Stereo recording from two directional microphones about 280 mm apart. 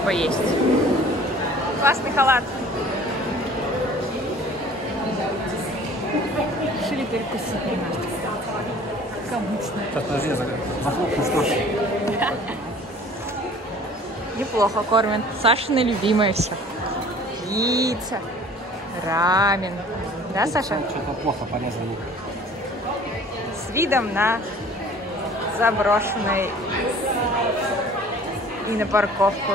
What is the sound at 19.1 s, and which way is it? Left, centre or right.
A man's voice, centre.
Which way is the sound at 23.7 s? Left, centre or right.
Centre.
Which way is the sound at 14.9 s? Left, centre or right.
Centre.